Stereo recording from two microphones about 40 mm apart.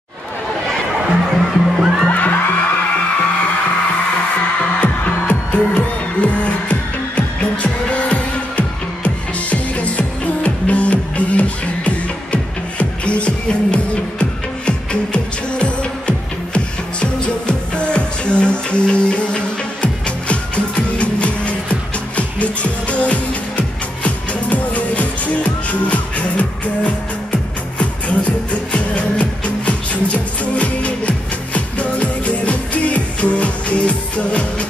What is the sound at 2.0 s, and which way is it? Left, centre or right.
Music, left.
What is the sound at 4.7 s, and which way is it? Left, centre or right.
Music, left.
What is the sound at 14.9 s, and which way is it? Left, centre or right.
Music, left.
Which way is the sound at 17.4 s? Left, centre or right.
Left.